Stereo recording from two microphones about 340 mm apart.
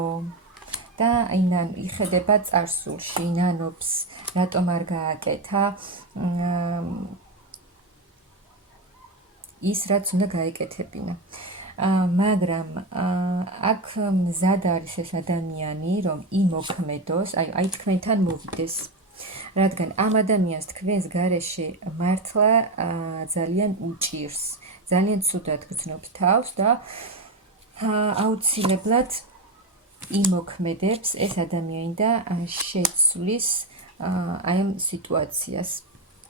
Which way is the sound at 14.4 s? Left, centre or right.
Right.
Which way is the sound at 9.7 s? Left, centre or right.
Centre.